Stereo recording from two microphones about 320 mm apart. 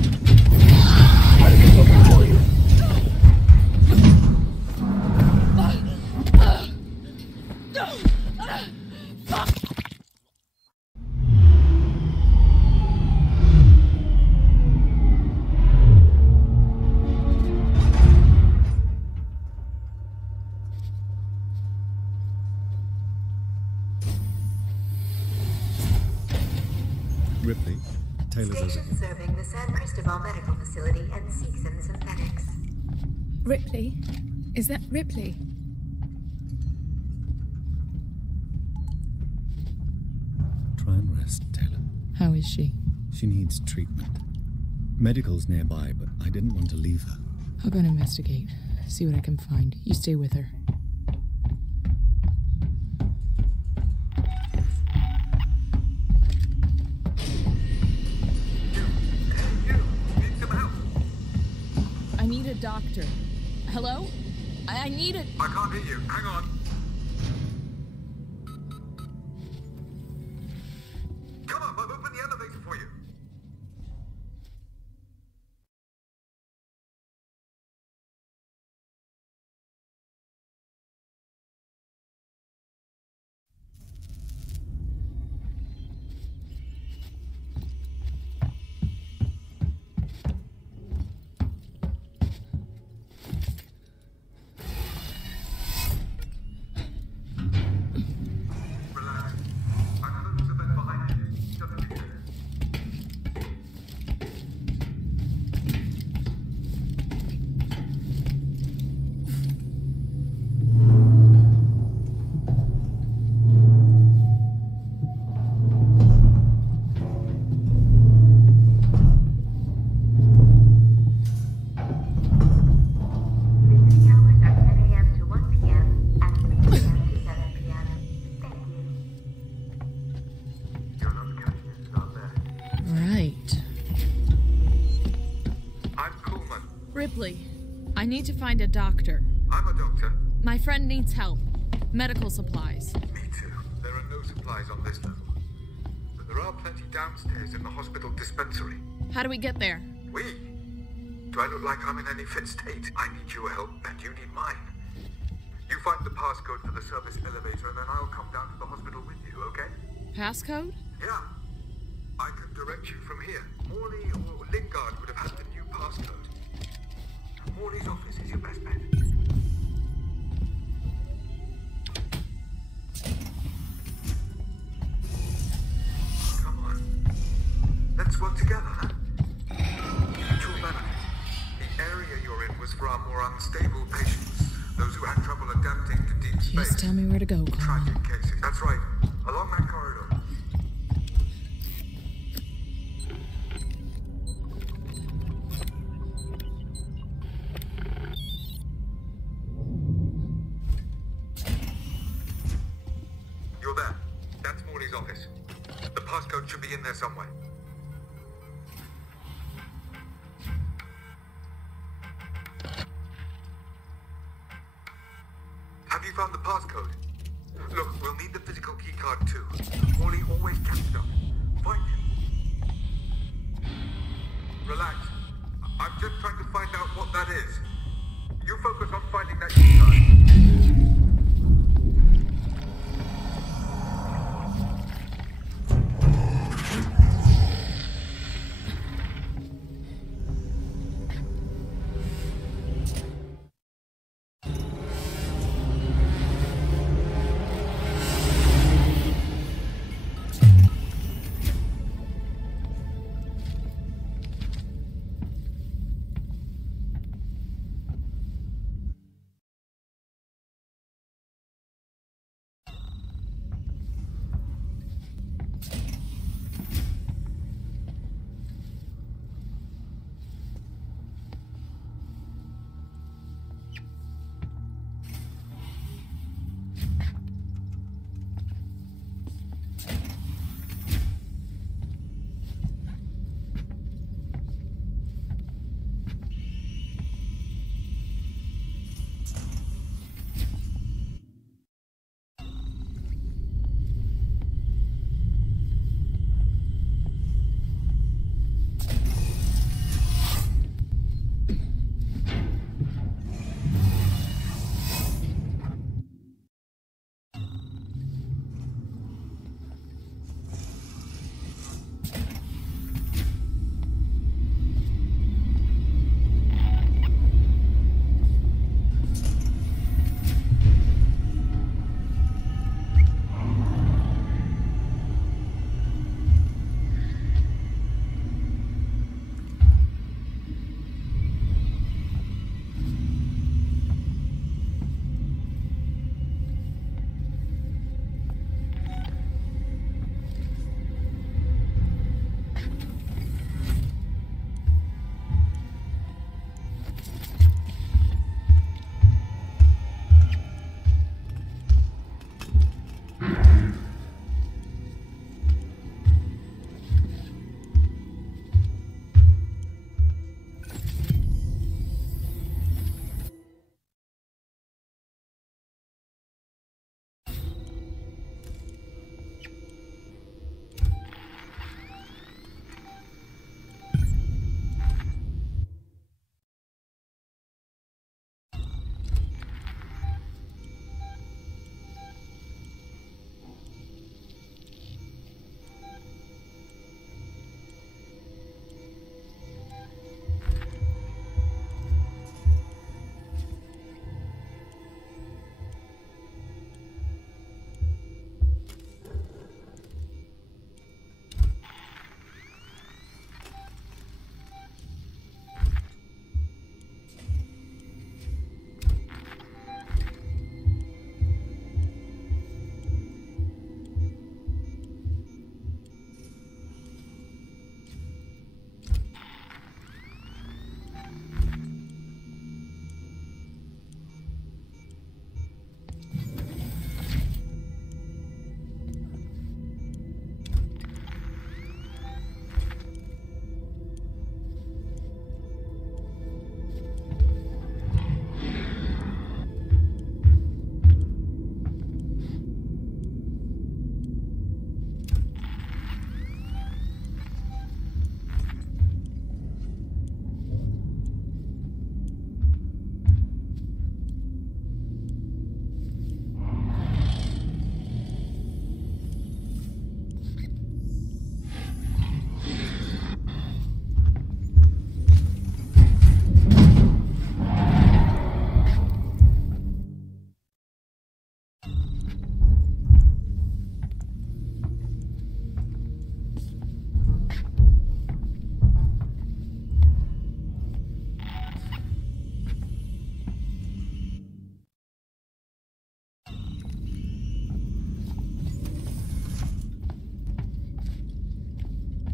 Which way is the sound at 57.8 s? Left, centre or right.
Centre.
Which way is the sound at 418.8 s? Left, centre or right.
Centre.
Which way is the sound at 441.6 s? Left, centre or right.
Centre.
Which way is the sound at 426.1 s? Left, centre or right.
Centre.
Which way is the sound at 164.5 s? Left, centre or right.
Right.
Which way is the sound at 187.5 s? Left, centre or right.
Centre.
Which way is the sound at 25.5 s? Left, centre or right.
Centre.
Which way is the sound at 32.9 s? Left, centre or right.
Centre.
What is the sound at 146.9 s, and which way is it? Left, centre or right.
A man's voice, centre.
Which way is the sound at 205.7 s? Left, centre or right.
Centre.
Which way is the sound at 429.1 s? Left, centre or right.
Centre.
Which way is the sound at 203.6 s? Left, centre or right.
Centre.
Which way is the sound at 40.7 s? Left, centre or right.
Centre.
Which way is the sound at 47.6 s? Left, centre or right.
Centre.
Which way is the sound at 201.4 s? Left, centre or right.
Centre.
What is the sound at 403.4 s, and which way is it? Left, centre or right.
Printer, centre.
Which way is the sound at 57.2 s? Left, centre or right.
Left.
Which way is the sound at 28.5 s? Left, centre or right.
Centre.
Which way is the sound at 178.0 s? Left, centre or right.
Centre.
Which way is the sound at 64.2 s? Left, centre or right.
Centre.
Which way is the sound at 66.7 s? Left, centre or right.
Right.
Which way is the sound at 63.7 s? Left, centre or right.
Centre.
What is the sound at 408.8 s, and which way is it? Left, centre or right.
Music, centre.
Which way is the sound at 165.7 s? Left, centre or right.
Centre.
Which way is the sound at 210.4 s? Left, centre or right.
Centre.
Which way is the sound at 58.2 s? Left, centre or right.
Centre.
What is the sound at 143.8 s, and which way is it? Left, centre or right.
Vehicle, centre.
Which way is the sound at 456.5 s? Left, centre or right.
Centre.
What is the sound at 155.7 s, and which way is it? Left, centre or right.
A man's voice, centre.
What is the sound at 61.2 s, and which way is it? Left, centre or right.
Music, left.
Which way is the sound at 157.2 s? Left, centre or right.
Centre.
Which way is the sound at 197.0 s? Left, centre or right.
Centre.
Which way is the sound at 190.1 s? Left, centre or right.
Centre.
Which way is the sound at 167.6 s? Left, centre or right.
Centre.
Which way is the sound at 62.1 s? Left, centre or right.
Centre.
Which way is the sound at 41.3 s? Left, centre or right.
Centre.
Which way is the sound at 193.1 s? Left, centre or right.
Centre.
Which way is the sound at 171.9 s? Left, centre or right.
Centre.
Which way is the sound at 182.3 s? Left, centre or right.
Centre.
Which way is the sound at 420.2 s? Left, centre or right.
Centre.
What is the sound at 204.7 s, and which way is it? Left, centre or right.
Music, centre.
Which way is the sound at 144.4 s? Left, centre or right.
Centre.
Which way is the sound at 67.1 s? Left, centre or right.
Right.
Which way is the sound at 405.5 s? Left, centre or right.
Centre.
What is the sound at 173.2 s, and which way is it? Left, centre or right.
Vehicle, centre.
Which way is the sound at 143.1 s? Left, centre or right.
Left.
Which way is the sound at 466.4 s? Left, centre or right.
Centre.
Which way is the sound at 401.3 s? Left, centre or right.
Centre.